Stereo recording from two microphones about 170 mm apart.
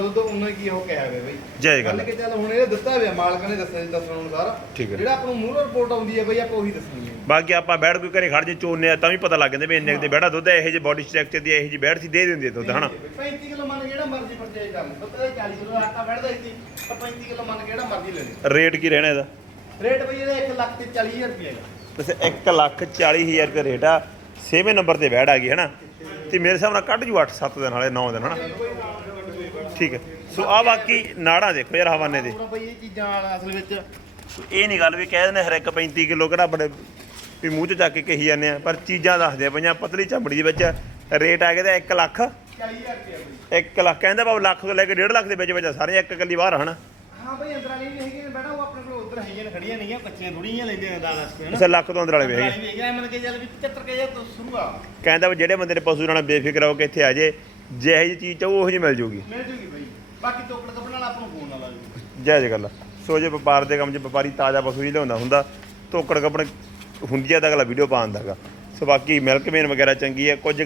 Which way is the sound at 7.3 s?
5° left (ahead or behind).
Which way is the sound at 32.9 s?
75° left (ahead or behind).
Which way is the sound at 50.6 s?
90° left.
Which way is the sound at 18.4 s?
5° right (ahead or behind).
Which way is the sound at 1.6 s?
5° left (ahead or behind).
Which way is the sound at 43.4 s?
15° left (ahead or behind).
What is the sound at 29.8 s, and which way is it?
A man's voice, 10° left (ahead or behind).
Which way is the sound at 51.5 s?
15° left (ahead or behind).